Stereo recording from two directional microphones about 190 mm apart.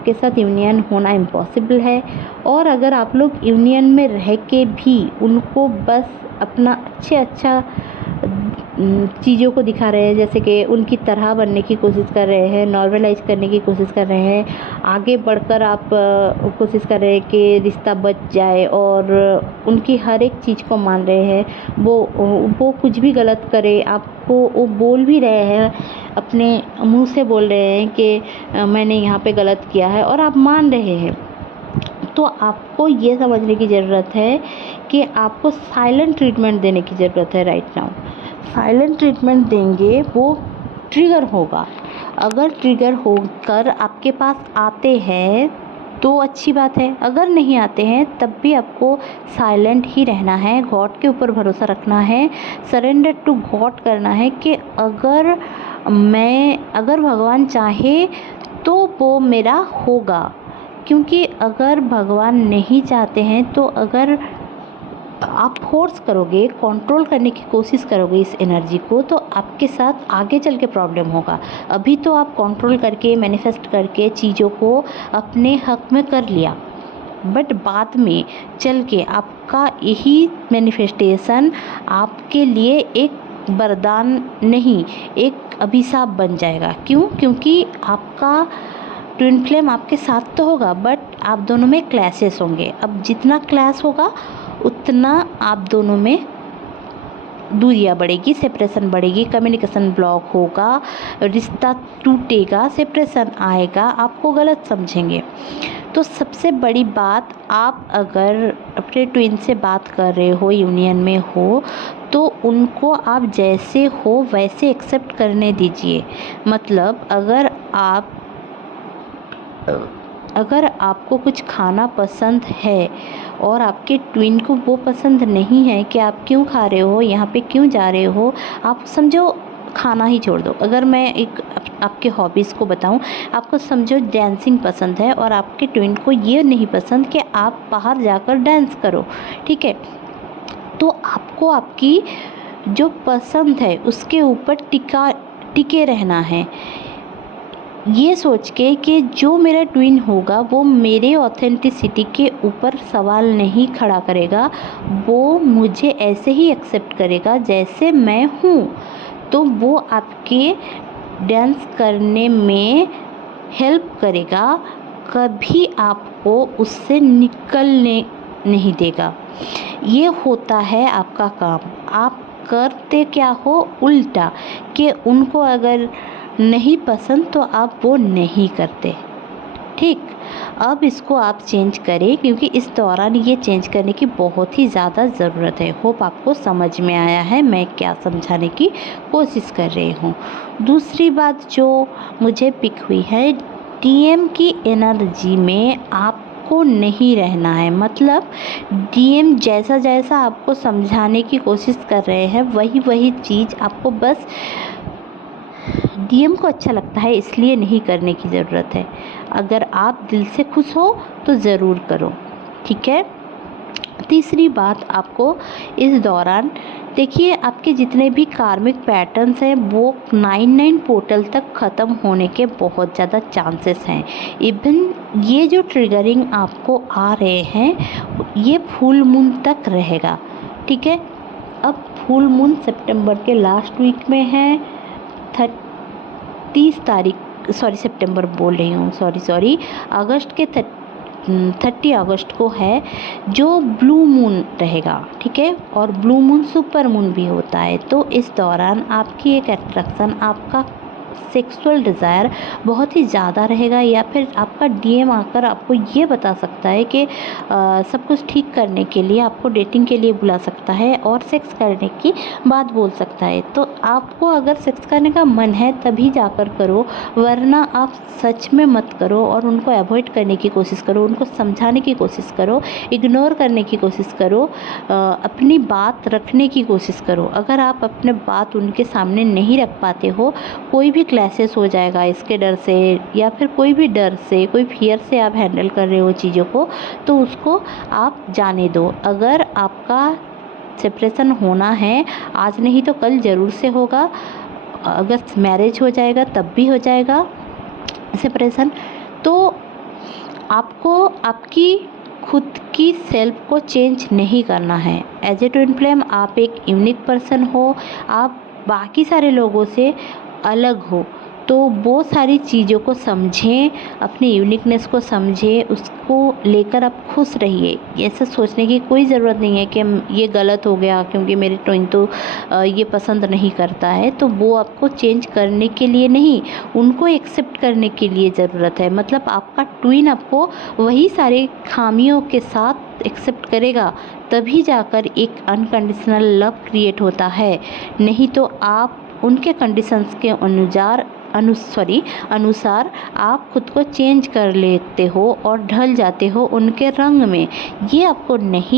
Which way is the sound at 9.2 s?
45° right (ahead or behind).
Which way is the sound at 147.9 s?
60° right (ahead or behind).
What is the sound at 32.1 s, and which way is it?
A woman's voice, 45° right (ahead or behind).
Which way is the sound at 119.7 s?
55° right (ahead or behind).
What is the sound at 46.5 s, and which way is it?
A woman's voice, 60° right (ahead or behind).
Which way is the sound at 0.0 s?
55° right (ahead or behind).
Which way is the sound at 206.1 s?
80° right.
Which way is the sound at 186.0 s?
55° right (ahead or behind).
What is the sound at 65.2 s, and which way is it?
A woman's voice, 65° right (ahead or behind).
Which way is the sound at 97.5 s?
55° right (ahead or behind).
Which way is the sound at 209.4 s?
55° right (ahead or behind).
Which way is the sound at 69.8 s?
60° right (ahead or behind).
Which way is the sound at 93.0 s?
55° right (ahead or behind).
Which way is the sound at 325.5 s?
55° right (ahead or behind).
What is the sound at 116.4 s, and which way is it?
A woman's voice, 55° right (ahead or behind).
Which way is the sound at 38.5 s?
60° right (ahead or behind).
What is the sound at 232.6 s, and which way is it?
A woman's voice, 50° right (ahead or behind).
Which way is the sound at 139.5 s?
55° right (ahead or behind).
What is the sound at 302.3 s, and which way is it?
A woman's voice, 50° right (ahead or behind).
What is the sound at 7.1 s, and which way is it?
A woman's voice, 50° right (ahead or behind).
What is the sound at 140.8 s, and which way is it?
A woman's voice, 55° right (ahead or behind).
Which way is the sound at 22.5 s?
40° right (ahead or behind).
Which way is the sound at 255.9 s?
55° right (ahead or behind).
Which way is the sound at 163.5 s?
60° right (ahead or behind).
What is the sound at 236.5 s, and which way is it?
A woman's voice, 55° right (ahead or behind).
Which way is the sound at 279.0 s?
50° right (ahead or behind).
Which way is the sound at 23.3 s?
45° right (ahead or behind).